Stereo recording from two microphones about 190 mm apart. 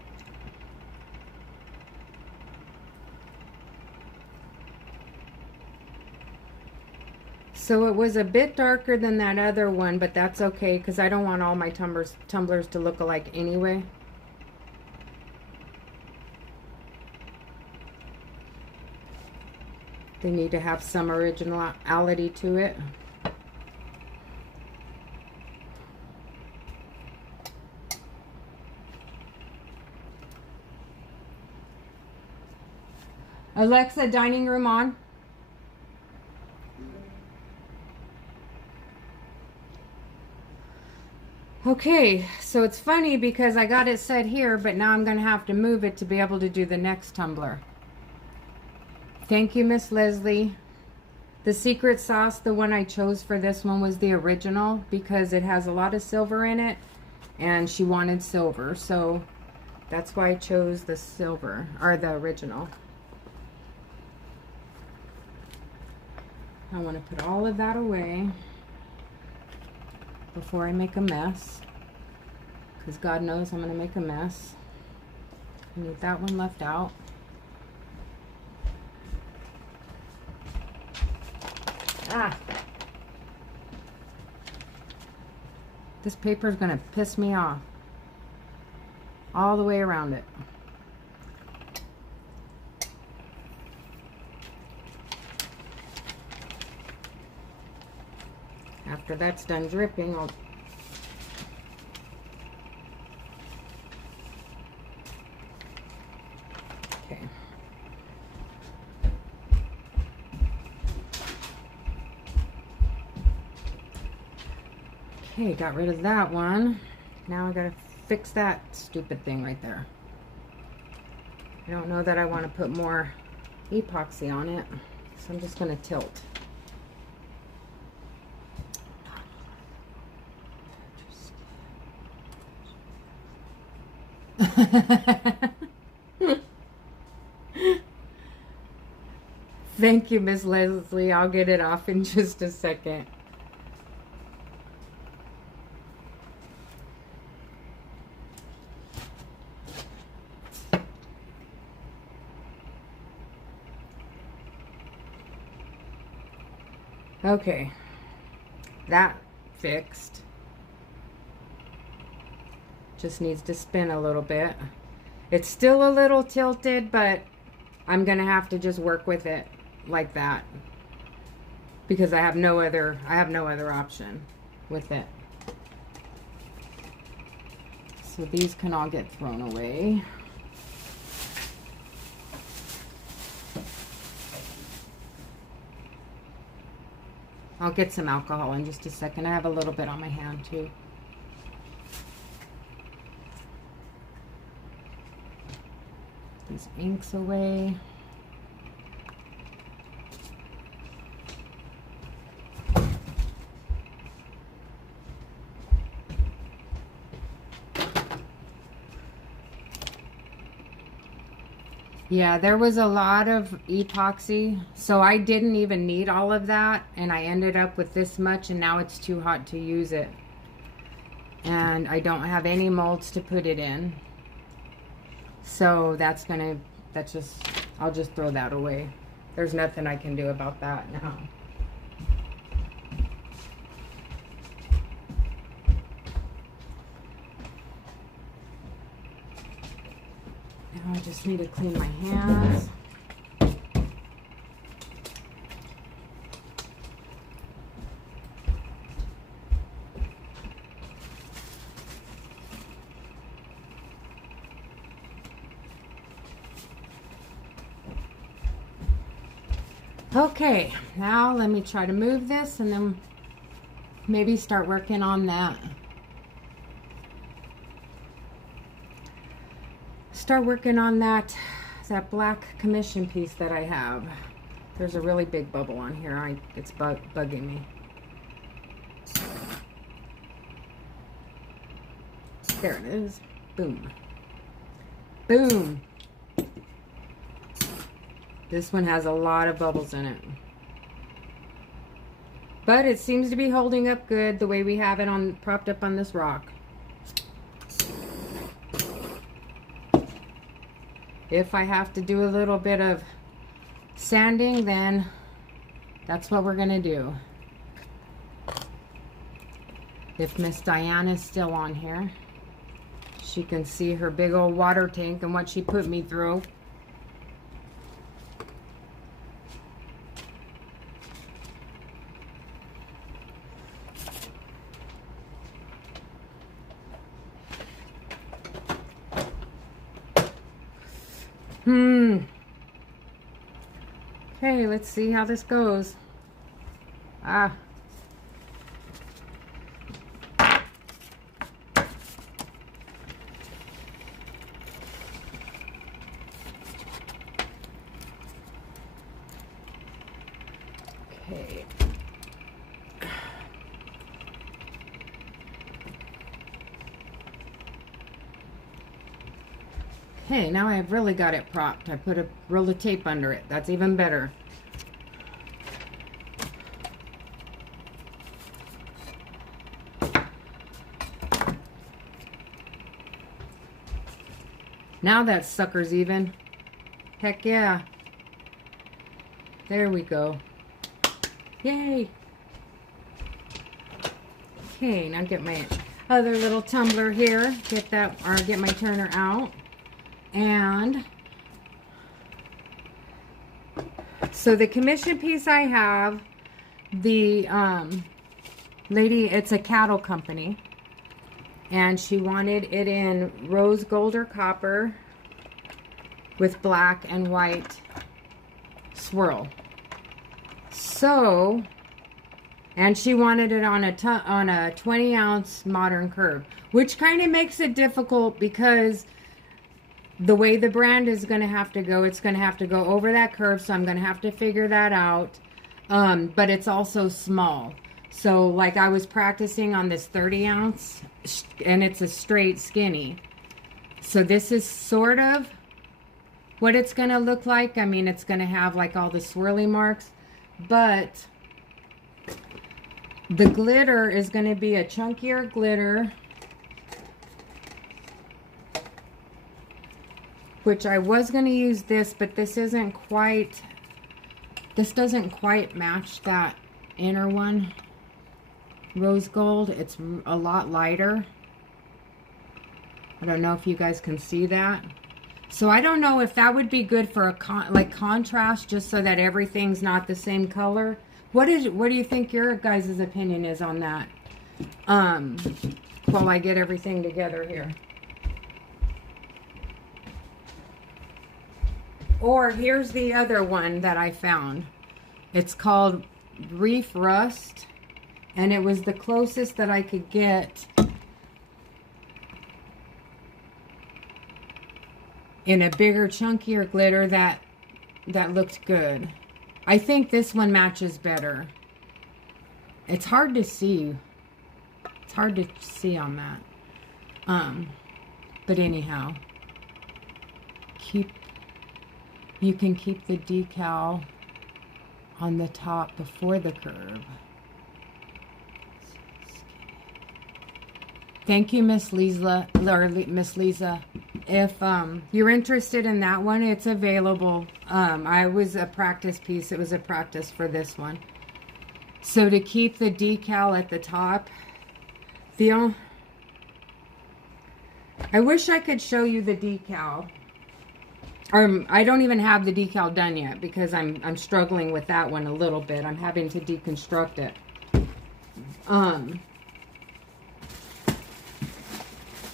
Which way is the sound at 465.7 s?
25° right (ahead or behind).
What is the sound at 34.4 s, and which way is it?
Speech, 25° right (ahead or behind).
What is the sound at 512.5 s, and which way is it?
Speech, 25° right (ahead or behind).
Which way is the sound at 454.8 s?
25° right (ahead or behind).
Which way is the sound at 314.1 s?
20° right (ahead or behind).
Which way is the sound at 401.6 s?
15° right (ahead or behind).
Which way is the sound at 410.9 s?
15° right (ahead or behind).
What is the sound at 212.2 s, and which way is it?
Speech, 20° right (ahead or behind).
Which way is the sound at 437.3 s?
25° right (ahead or behind).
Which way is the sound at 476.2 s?
20° right (ahead or behind).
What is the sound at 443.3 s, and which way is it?
Speech, 20° right (ahead or behind).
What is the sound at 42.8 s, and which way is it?
A woman's voice, 20° right (ahead or behind).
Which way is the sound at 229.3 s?
10° right (ahead or behind).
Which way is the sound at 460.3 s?
30° right (ahead or behind).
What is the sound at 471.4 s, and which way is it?
Speech, 25° right (ahead or behind).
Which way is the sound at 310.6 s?
20° right (ahead or behind).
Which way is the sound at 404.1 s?
10° right (ahead or behind).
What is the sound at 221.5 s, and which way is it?
Speech, 20° right (ahead or behind).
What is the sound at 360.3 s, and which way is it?
Speech, 20° right (ahead or behind).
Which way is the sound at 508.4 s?
25° right (ahead or behind).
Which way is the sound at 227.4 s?
25° left (ahead or behind).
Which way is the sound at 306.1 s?
20° right (ahead or behind).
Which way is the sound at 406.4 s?
15° right (ahead or behind).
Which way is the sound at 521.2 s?
25° right (ahead or behind).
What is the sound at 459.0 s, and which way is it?
Speech, 30° right (ahead or behind).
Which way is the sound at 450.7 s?
15° right (ahead or behind).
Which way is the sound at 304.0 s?
20° right (ahead or behind).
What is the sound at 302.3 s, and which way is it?
Speech, 20° right (ahead or behind).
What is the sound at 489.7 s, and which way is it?
Speech, 25° right (ahead or behind).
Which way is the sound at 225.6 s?
20° right (ahead or behind).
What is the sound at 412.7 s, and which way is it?
A woman's voice, 15° right (ahead or behind).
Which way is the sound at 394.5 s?
15° right (ahead or behind).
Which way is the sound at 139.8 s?
20° right (ahead or behind).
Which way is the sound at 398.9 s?
15° right (ahead or behind).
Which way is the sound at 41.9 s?
30° left (ahead or behind).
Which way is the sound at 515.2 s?
25° right (ahead or behind).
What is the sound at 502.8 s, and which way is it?
Speech, 30° right (ahead or behind).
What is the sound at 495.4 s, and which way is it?
Speech, 25° right (ahead or behind).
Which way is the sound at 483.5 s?
20° right (ahead or behind).